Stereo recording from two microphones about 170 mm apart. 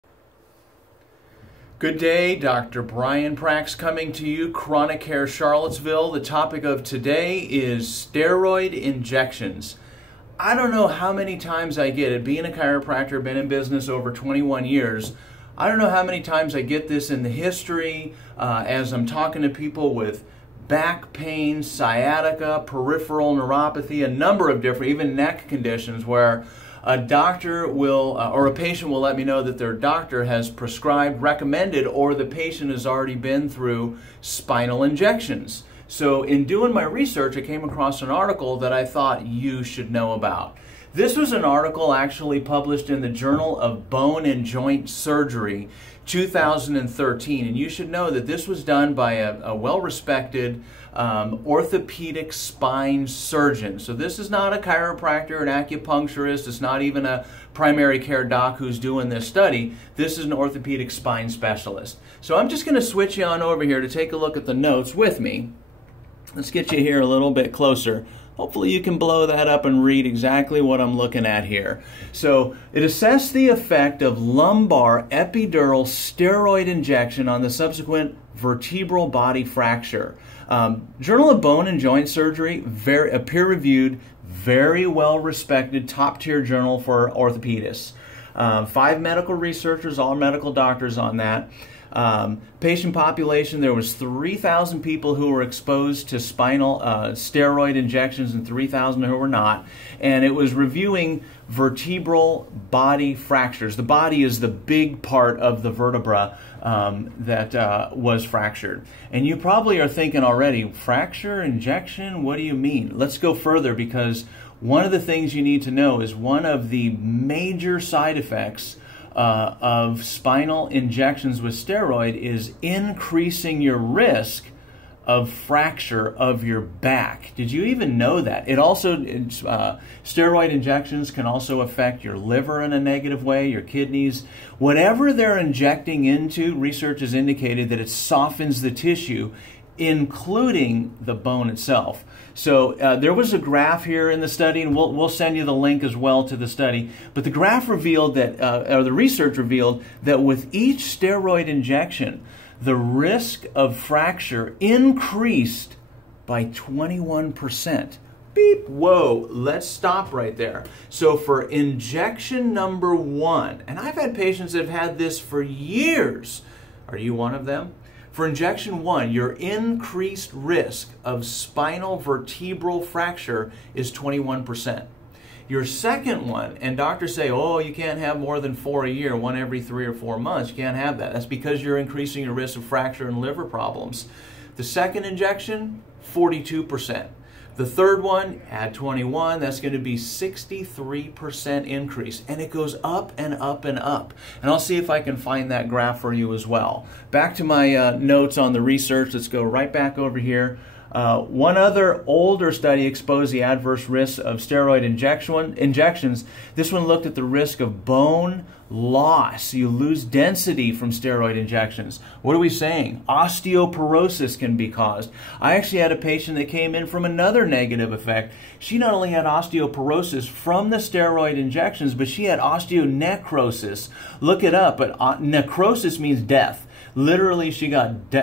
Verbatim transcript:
Good day, Doctor Brian Prax coming to you, Chronic Care Charlottesville. The topic of today is steroid injections. I don't know how many times I get it, being a chiropractor, been in business over twenty-one years, I don't know how many times I get this in the history uh, as I'm talking to people with back pain, sciatica, peripheral neuropathy, a number of different, even neck conditions where a doctor will, uh, or a patient will let me know that their doctor has prescribed, recommended, or the patient has already been through spinal injections. So in doing my research, I came across an article that I thought you should know about. This was an article actually published in the Journal of Bone and Joint Surgery, two thousand thirteen, and you should know that this was done by a, a well-respected um, orthopedic spine surgeon. So this is not a chiropractor, an acupuncturist, it's not even a primary care doc who's doing this study. This is an orthopedic spine specialist. So I'm just going to switch you on over here to take a look at the notes with me. Let's get you here a little bit closer. Hopefully you can blow that up and read exactly what I'm looking at here. So it assessed the effect of lumbar epidural steroid injection on the subsequent vertebral body fracture. Um, Journal of Bone and Joint Surgery, very, a peer-reviewed, very well-respected, top-tier journal for orthopedists. Um, five medical researchers, all medical doctors on that. Um, patient population, there was three thousand people who were exposed to spinal uh, steroid injections and three thousand who were not. And it was reviewing vertebral body fractures. The body is the big part of the vertebra um, that uh, was fractured. And you probably are thinking already, fracture, injection, what do you mean? Let's go further, because one of the things you need to know is one of the major side effects Uh, of spinal injections with steroid is increasing your risk of fracture of your back. Did you even know that? It also, uh, steroid injections can also affect your liver in a negative way, your kidneys. Whatever they're injecting into, research has indicated that it softens the tissue, including the bone itself. So uh, there was a graph here in the study, and we'll, we'll send you the link as well to the study. But the graph revealed that, uh, or the research revealed that with each steroid injection, the risk of fracture increased by twenty-one percent. Beep, whoa, let's stop right there. So for injection number one, and I've had patients that have had this for years. Are you one of them? For injection one, your increased risk of spinal vertebral fracture is twenty-one percent. Your second one, and doctors say, oh, you can't have more than four a year, one every three or four months. You can't have that. That's because you're increasing your risk of fracture and liver problems. The second injection, forty-two percent. The third one, add twenty-one, that's going to be sixty-three percent increase. And it goes up and up and up. And I'll see if I can find that graph for you as well. Back to my uh, notes on the research. Let's go right back over here. Uh, one other older study exposed the adverse risks of steroid injection, injections. This one looked at the risk of bone loss. You lose density from steroid injections. What are we saying? Osteoporosis can be caused. I actually had a patient that came in from another negative effect. She not only had osteoporosis from the steroid injections, but she had osteonecrosis. Look it up, but necrosis means death. Literally, she got de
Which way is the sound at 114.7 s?
50° left (ahead or behind).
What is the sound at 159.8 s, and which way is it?
Speech, 5° right (ahead or behind).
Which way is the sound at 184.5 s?
Centre (ahead or behind).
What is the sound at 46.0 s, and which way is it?
Speech, centre (ahead or behind).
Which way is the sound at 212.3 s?
35° left (ahead or behind).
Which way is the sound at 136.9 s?
50° left (ahead or behind).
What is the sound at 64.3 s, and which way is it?
Speech, 30° left (ahead or behind).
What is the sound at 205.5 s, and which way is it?
Speech, 60° left (ahead or behind).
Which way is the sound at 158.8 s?
5° left (ahead or behind).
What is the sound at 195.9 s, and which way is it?
Speech, 20° left (ahead or behind).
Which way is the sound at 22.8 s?
Centre (ahead or behind).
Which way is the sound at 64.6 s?
50° left (ahead or behind).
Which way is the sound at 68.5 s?
40° left (ahead or behind).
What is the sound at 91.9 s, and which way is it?
A man's voice, 60° left (ahead or behind).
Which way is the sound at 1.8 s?
Centre (ahead or behind).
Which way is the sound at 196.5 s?
60° left (ahead or behind).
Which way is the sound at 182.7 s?
Centre (ahead or behind).